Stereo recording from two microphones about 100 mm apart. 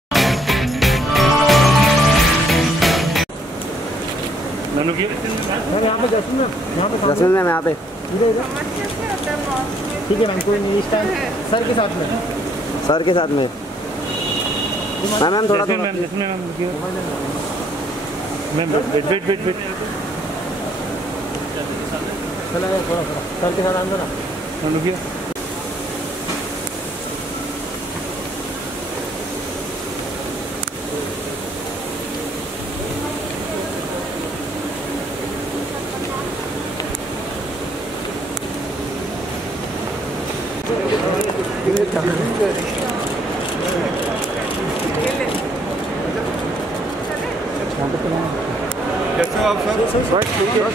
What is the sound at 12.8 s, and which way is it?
Speech, 55° left (ahead or behind).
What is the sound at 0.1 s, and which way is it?
Music, centre (ahead or behind).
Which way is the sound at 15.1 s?
45° left (ahead or behind).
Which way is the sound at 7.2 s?
25° left (ahead or behind).